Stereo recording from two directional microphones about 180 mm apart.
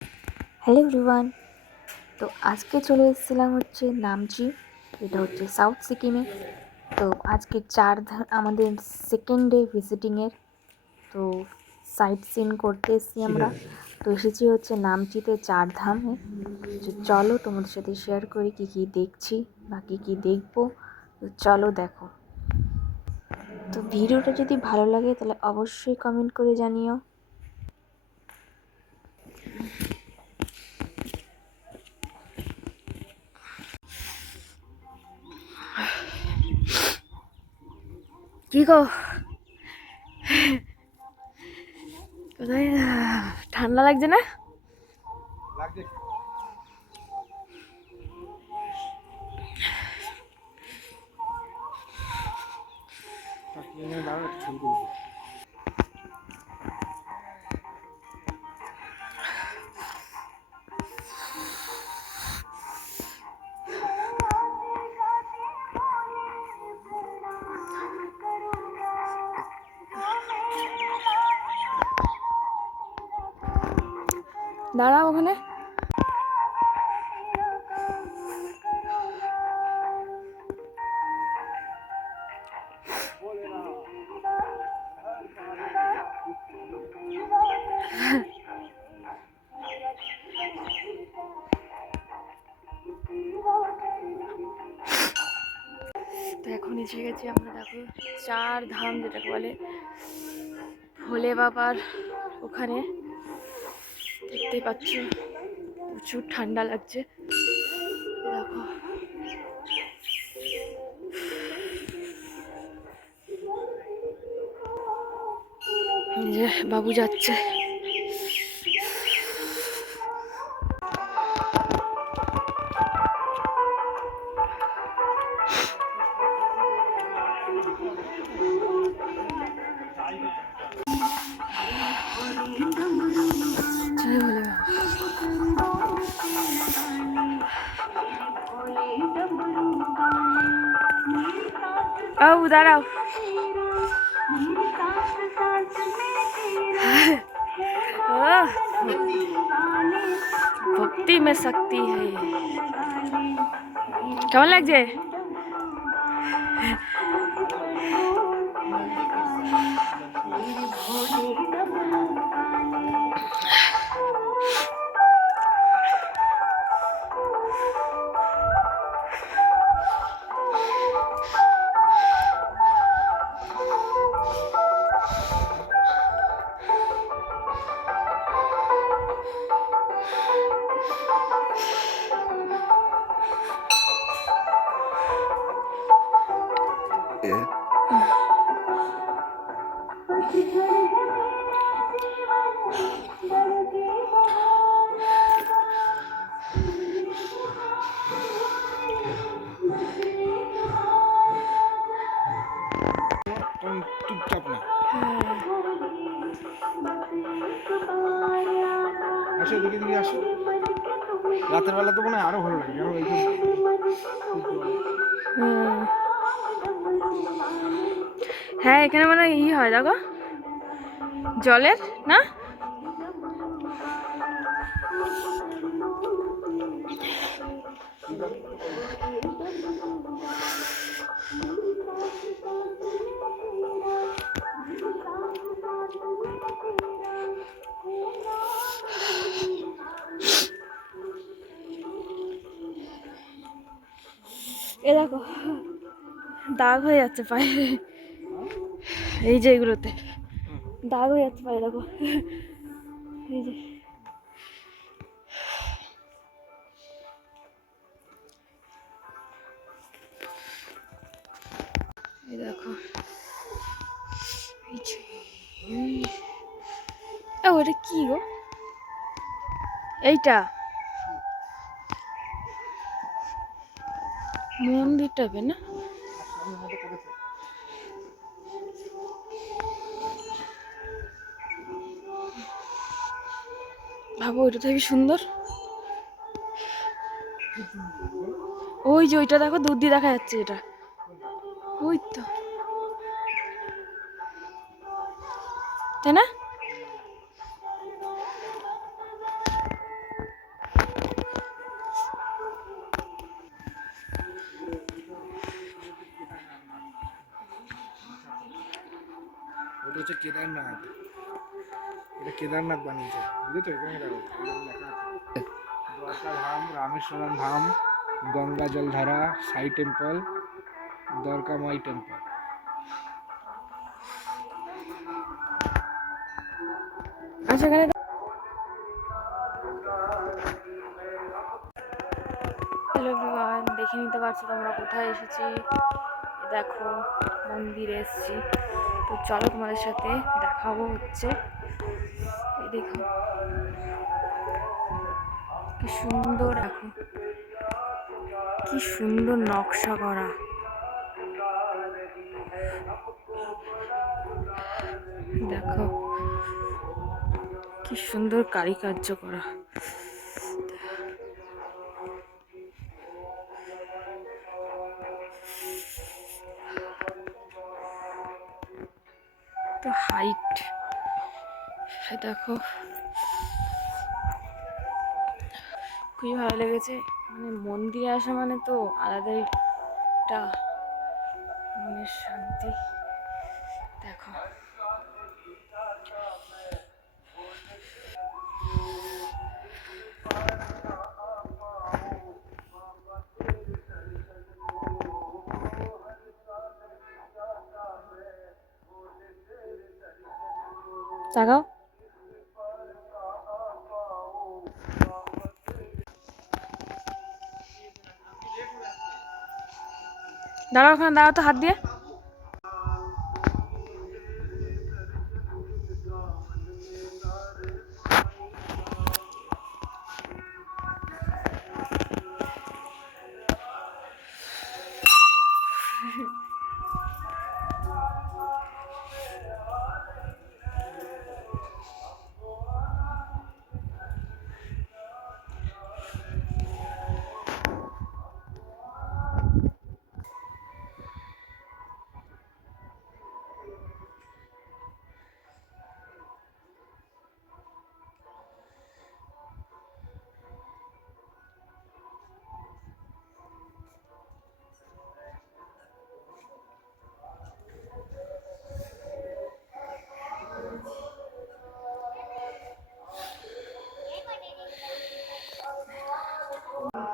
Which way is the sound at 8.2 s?
5° left (ahead or behind).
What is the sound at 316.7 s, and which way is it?
Speech, 10° right (ahead or behind).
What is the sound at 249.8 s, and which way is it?
A woman's voice, 30° right (ahead or behind).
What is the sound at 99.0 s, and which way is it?
Speech, 10° right (ahead or behind).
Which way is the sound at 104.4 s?
10° right (ahead or behind).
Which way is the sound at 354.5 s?
20° right (ahead or behind).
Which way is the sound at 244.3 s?
35° right (ahead or behind).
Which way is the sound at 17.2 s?
Centre (ahead or behind).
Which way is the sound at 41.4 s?
Centre (ahead or behind).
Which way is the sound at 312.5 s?
45° right (ahead or behind).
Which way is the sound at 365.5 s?
35° right (ahead or behind).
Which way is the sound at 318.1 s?
55° right (ahead or behind).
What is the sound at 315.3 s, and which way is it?
Speech, 20° right (ahead or behind).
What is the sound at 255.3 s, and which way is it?
Music, 35° right (ahead or behind).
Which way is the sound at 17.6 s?
15° left (ahead or behind).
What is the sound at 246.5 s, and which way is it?
Speech, 25° right (ahead or behind).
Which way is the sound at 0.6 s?
25° left (ahead or behind).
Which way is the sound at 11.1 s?
10° left (ahead or behind).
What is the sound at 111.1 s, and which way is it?
Music, centre (ahead or behind).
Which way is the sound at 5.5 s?
20° left (ahead or behind).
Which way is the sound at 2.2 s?
15° left (ahead or behind).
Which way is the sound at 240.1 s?
15° right (ahead or behind).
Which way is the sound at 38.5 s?
15° right (ahead or behind).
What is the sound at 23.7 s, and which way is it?
A woman's voice, 20° left (ahead or behind).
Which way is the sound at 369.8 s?
10° right (ahead or behind).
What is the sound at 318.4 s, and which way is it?
Speech, 40° right (ahead or behind).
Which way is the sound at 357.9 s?
30° right (ahead or behind).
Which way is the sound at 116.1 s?
20° right (ahead or behind).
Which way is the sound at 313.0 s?
30° right (ahead or behind).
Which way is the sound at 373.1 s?
Centre (ahead or behind).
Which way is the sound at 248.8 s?
20° right (ahead or behind).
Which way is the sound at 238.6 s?
25° right (ahead or behind).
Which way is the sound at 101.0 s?
5° right (ahead or behind).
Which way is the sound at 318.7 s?
75° right (ahead or behind).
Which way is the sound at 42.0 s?
5° right (ahead or behind).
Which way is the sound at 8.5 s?
20° left (ahead or behind).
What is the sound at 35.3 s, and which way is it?
Snort, 5° right (ahead or behind).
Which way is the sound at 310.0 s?
75° right (ahead or behind).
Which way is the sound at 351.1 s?
60° right (ahead or behind).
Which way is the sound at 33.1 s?
5° right (ahead or behind).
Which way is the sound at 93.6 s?
15° right (ahead or behind).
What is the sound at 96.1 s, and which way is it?
Speech, 5° right (ahead or behind).